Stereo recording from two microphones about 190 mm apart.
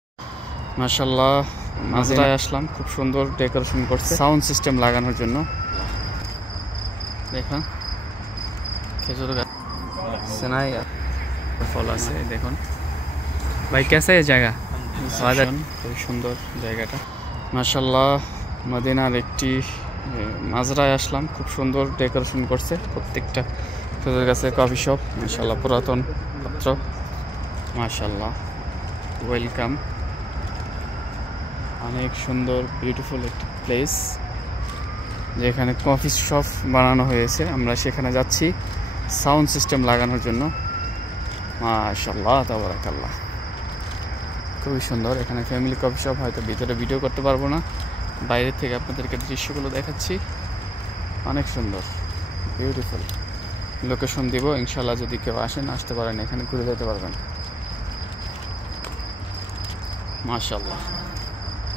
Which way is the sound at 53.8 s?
10° left (ahead or behind).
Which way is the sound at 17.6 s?
10° left (ahead or behind).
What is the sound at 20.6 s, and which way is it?
Speech, 5° left (ahead or behind).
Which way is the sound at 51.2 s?
15° left (ahead or behind).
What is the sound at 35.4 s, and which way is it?
Speech, 20° left (ahead or behind).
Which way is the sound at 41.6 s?
20° left (ahead or behind).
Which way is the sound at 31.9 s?
25° left (ahead or behind).